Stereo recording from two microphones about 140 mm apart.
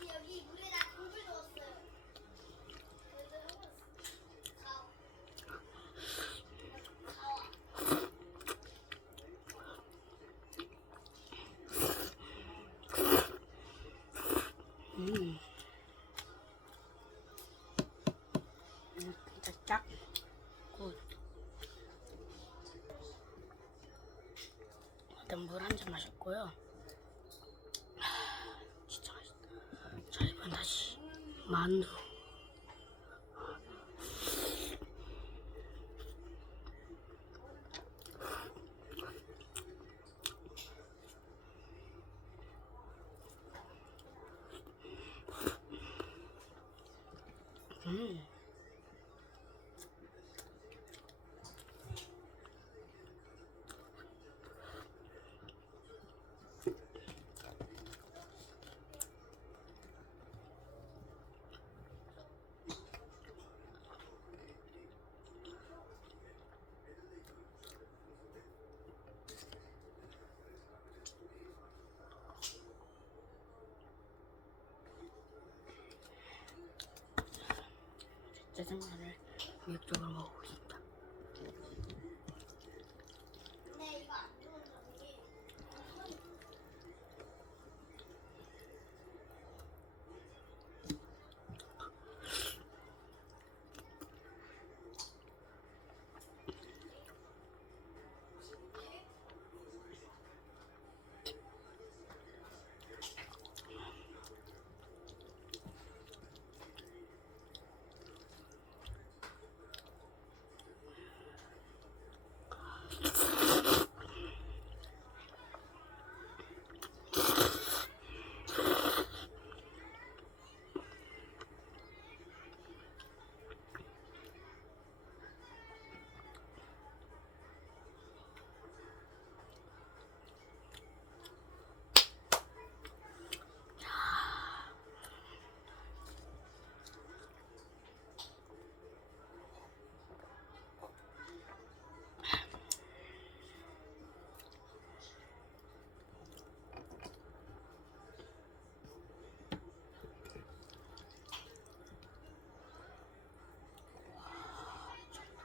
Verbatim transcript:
여기 물에다 고기 넣었어요. 음. 이렇게 딱 굿. 일단 물 한 잔 마셨고요. 진짜 맛있다. 자, 이번 다시 만두. 음. 짜장면을 위액적으로 먹고 있습니다. 근데 이거 안 좋은 점이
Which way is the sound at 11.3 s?
10° left (ahead or behind).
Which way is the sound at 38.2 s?
15° left (ahead or behind).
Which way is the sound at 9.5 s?
10° left (ahead or behind).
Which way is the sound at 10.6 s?
5° left (ahead or behind).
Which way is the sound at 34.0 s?
5° left (ahead or behind).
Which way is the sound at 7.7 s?
5° left (ahead or behind).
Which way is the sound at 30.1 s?
5° right (ahead or behind).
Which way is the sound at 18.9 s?
20° left (ahead or behind).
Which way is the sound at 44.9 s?
10° left (ahead or behind).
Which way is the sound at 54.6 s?
10° left (ahead or behind).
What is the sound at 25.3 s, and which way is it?
Speech, 5° right (ahead or behind).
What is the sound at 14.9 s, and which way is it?
Music, 15° left (ahead or behind).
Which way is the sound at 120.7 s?
10° left (ahead or behind).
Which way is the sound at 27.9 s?
5° left (ahead or behind).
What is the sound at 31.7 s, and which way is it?
Speech, 5° left (ahead or behind).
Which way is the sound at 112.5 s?
5° left (ahead or behind).